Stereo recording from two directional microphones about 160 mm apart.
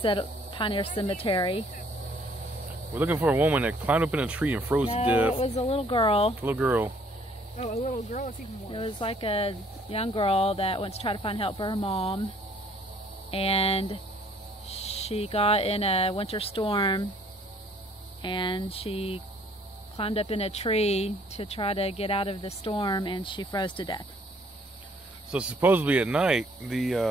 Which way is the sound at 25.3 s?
5° right (ahead or behind).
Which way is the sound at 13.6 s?
35° left (ahead or behind).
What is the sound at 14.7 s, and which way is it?
Speech, 40° left (ahead or behind).